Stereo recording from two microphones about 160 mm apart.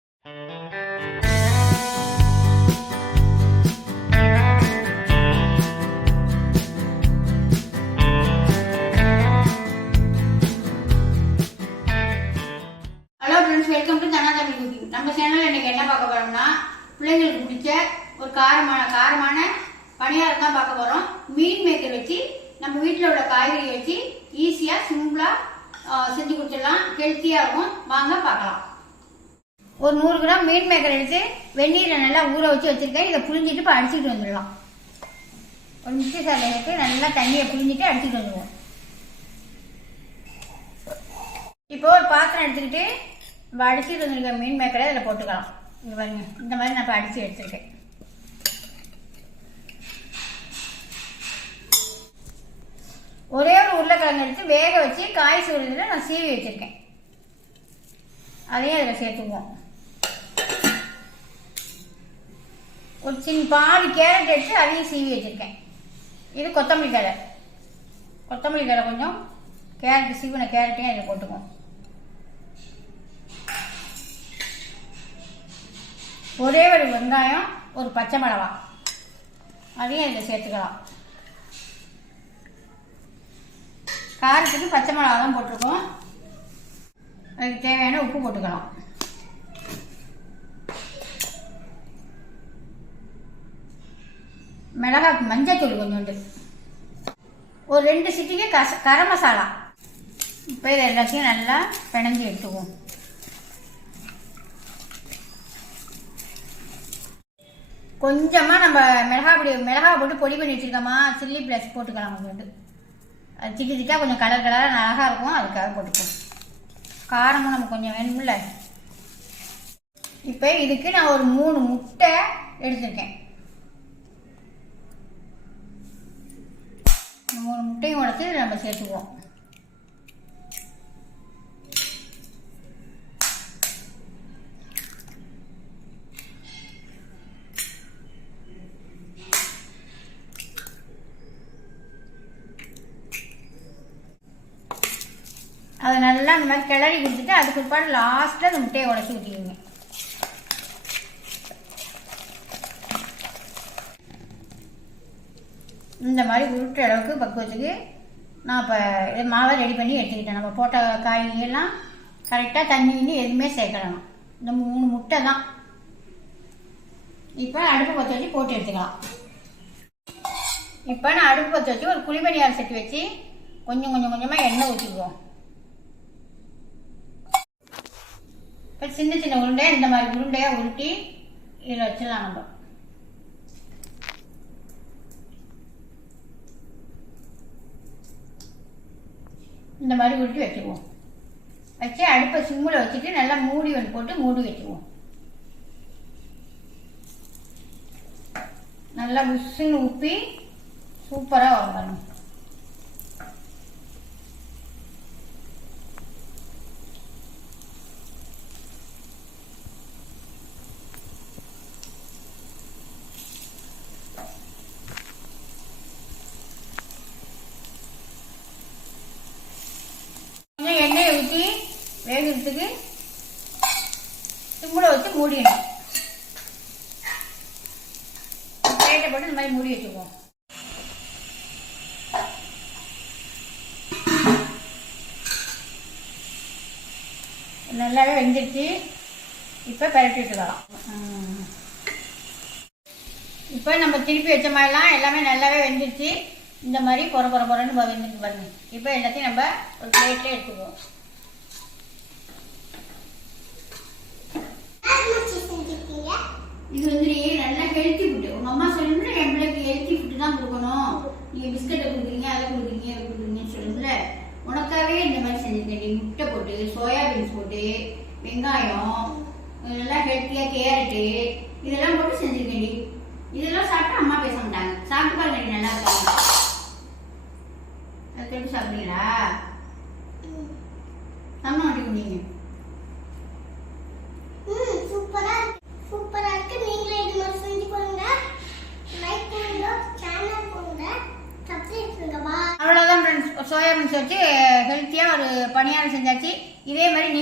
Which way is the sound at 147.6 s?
20° left (ahead or behind).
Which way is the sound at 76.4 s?
20° left (ahead or behind).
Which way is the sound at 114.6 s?
20° left (ahead or behind).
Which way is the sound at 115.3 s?
20° left (ahead or behind).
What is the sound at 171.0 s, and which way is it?
A woman's voice, centre (ahead or behind).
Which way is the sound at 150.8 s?
40° left (ahead or behind).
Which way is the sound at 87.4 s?
20° left (ahead or behind).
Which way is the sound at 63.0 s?
20° left (ahead or behind).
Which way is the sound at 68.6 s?
20° left (ahead or behind).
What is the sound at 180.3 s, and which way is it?
A woman's voice, centre (ahead or behind).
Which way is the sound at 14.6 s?
Centre (ahead or behind).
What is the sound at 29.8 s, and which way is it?
A woman's voice, 20° left (ahead or behind).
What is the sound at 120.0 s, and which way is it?
Speech, 20° left (ahead or behind).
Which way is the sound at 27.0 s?
Centre (ahead or behind).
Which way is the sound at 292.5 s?
20° left (ahead or behind).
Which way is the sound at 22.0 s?
Centre (ahead or behind).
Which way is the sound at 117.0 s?
15° left (ahead or behind).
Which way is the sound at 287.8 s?
Centre (ahead or behind).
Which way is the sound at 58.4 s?
20° left (ahead or behind).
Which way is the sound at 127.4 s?
20° left (ahead or behind).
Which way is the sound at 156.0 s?
20° left (ahead or behind).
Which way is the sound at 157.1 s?
20° left (ahead or behind).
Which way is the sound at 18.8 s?
Centre (ahead or behind).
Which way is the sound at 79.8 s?
20° left (ahead or behind).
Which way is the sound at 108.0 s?
20° left (ahead or behind).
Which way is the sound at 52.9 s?
20° left (ahead or behind).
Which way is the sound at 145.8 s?
15° left (ahead or behind).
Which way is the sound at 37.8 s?
20° left (ahead or behind).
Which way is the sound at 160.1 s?
20° left (ahead or behind).